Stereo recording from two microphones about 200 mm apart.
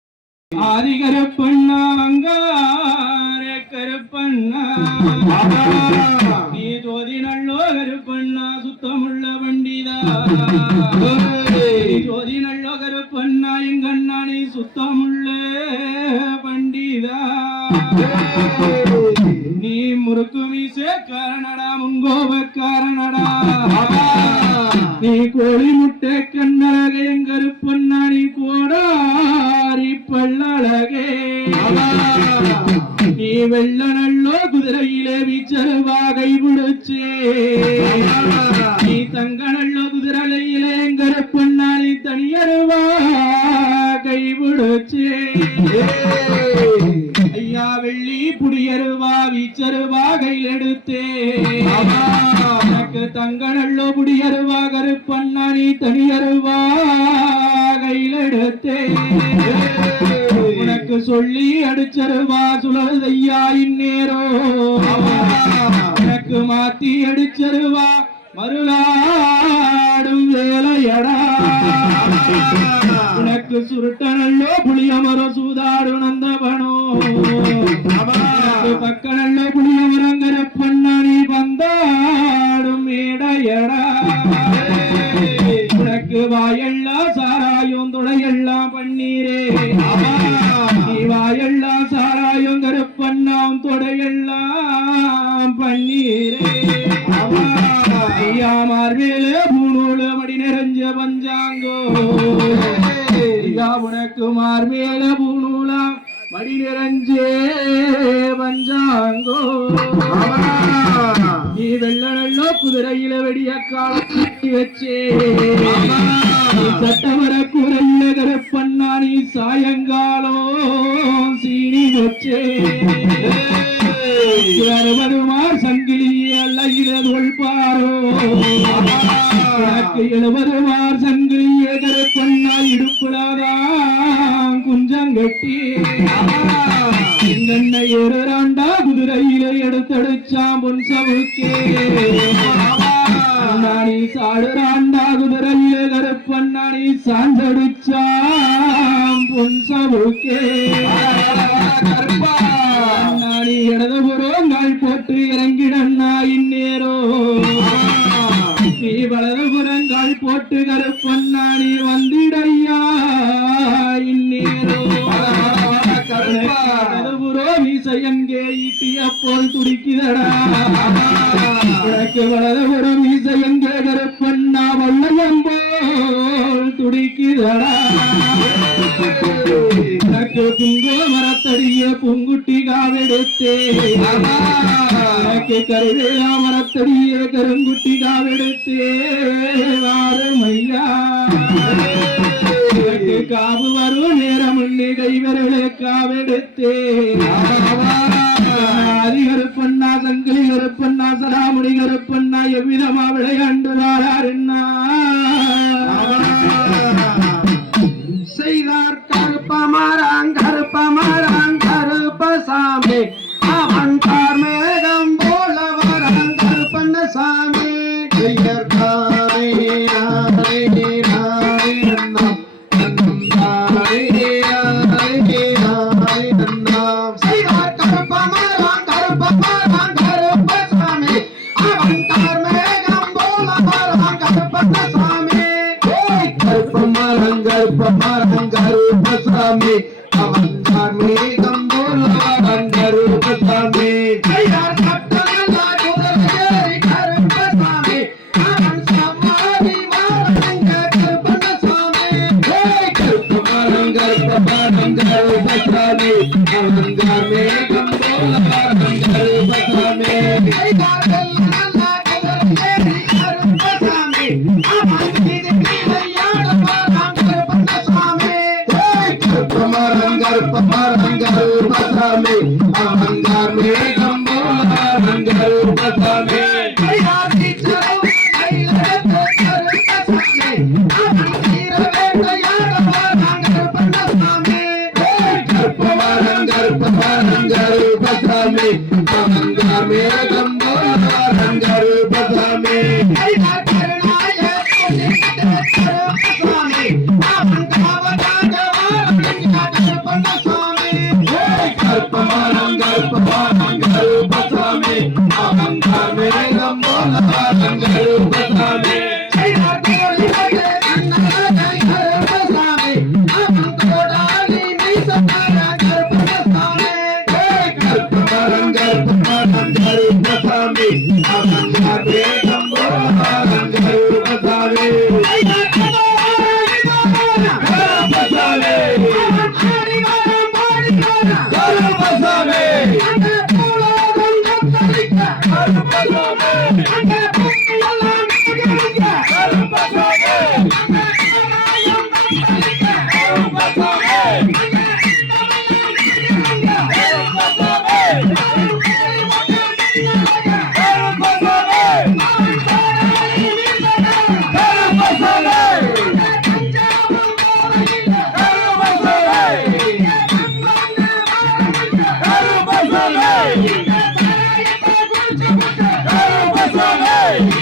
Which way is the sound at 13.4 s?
35° left (ahead or behind).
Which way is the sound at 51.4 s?
30° left (ahead or behind).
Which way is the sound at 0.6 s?
30° left (ahead or behind).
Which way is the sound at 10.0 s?
35° left (ahead or behind).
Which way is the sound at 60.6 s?
35° left (ahead or behind).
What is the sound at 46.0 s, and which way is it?
Music, 30° left (ahead or behind).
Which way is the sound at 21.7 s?
25° left (ahead or behind).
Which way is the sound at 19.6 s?
25° left (ahead or behind).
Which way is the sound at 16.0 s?
30° left (ahead or behind).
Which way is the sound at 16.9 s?
30° left (ahead or behind).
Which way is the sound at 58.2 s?
35° left (ahead or behind).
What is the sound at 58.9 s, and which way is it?
Music, 30° left (ahead or behind).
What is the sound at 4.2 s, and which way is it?
Music, 30° left (ahead or behind).